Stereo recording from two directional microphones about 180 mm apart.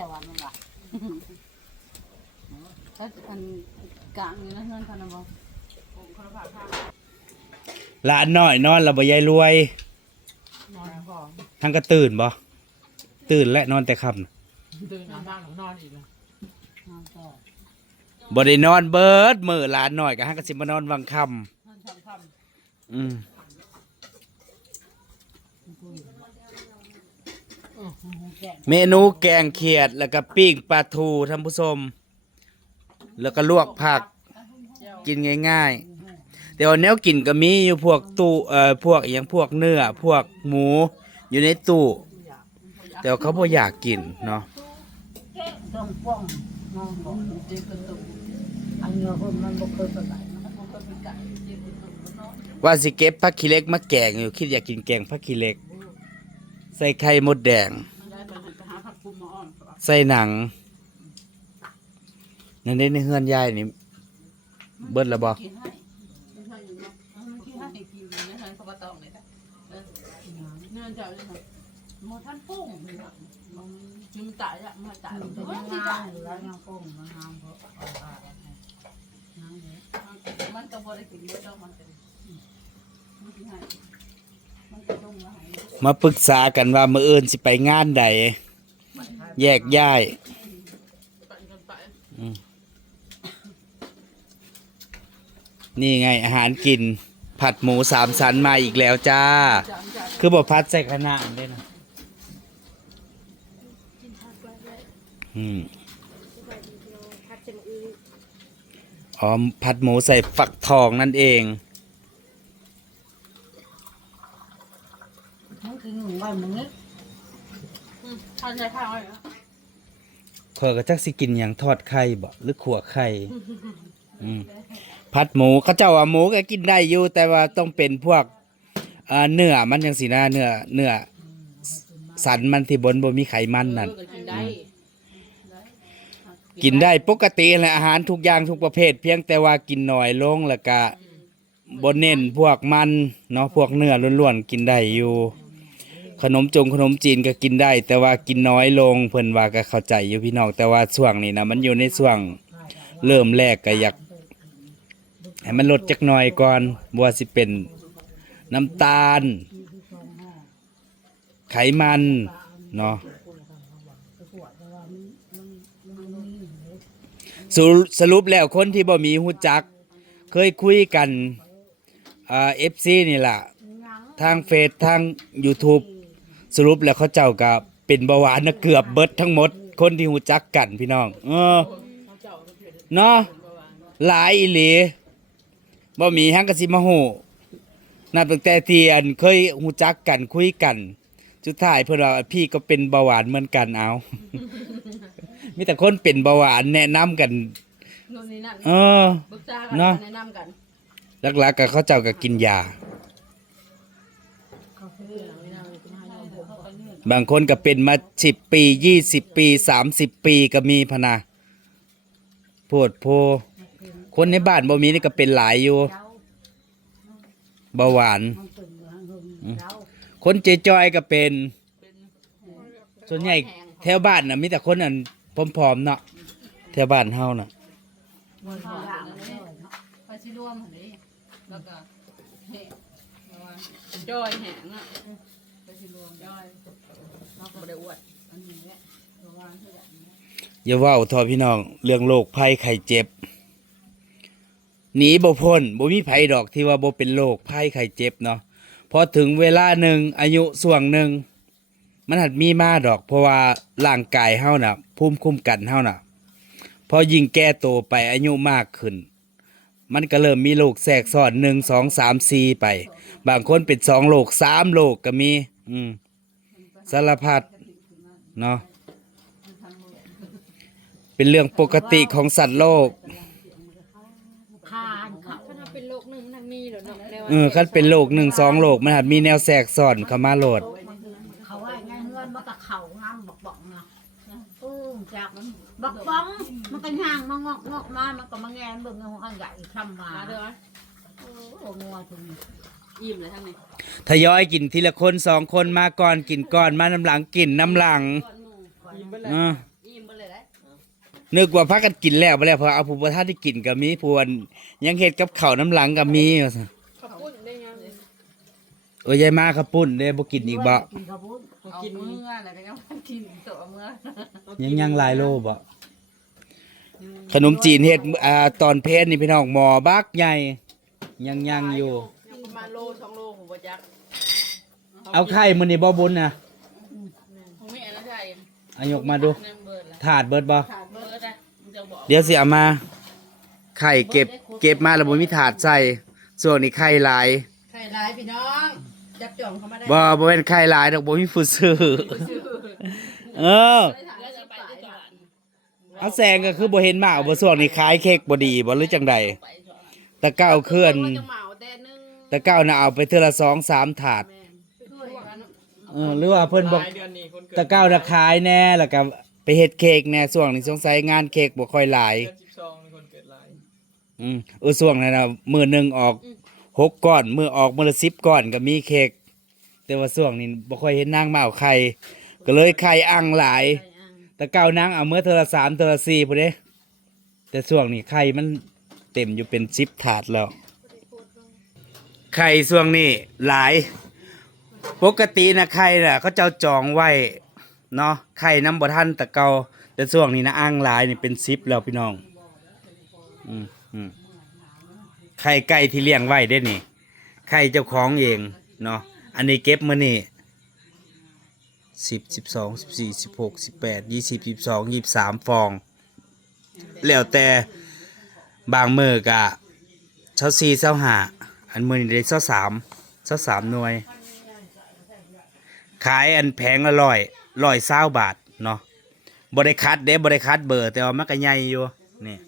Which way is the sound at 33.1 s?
30° right (ahead or behind).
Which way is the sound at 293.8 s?
60° right (ahead or behind).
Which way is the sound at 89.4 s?
35° right (ahead or behind).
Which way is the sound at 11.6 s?
40° right (ahead or behind).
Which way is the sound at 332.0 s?
40° right (ahead or behind).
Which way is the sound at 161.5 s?
55° right (ahead or behind).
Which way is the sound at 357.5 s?
60° right (ahead or behind).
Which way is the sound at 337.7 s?
45° left (ahead or behind).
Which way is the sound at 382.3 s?
10° right (ahead or behind).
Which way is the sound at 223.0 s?
60° right (ahead or behind).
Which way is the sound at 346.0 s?
55° right (ahead or behind).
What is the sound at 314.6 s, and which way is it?
A man's voice, 70° right (ahead or behind).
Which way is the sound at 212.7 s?
55° right (ahead or behind).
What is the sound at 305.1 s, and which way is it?
A man's voice, 40° right (ahead or behind).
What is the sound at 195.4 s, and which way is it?
A man's voice, 55° right (ahead or behind).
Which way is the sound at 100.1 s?
45° right (ahead or behind).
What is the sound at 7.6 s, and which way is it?
Speech, 45° right (ahead or behind).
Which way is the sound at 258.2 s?
55° right (ahead or behind).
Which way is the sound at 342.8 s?
30° right (ahead or behind).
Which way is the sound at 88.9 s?
30° right (ahead or behind).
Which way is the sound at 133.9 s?
25° right (ahead or behind).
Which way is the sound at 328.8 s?
65° right (ahead or behind).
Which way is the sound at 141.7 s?
50° right (ahead or behind).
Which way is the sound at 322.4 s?
10° right (ahead or behind).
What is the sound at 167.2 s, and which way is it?
Speech, 55° right (ahead or behind).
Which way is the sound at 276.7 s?
55° right (ahead or behind).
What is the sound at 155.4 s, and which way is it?
Speech, 55° right (ahead or behind).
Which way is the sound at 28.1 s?
35° right (ahead or behind).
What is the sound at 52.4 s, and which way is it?
Speech, 25° right (ahead or behind).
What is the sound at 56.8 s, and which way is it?
Speech, 40° right (ahead or behind).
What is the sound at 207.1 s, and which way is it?
A man's voice, 50° right (ahead or behind).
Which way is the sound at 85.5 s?
30° right (ahead or behind).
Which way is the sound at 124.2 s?
50° right (ahead or behind).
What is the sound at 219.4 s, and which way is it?
Speech, 55° right (ahead or behind).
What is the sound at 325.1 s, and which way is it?
Speech, 70° right (ahead or behind).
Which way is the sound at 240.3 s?
60° right (ahead or behind).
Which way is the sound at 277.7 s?
55° right (ahead or behind).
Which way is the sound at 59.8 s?
35° right (ahead or behind).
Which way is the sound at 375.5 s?
55° right (ahead or behind).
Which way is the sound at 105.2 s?
40° right (ahead or behind).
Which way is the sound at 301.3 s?
50° right (ahead or behind).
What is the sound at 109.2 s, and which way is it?
Speech, 50° right (ahead or behind).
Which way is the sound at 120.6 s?
60° right (ahead or behind).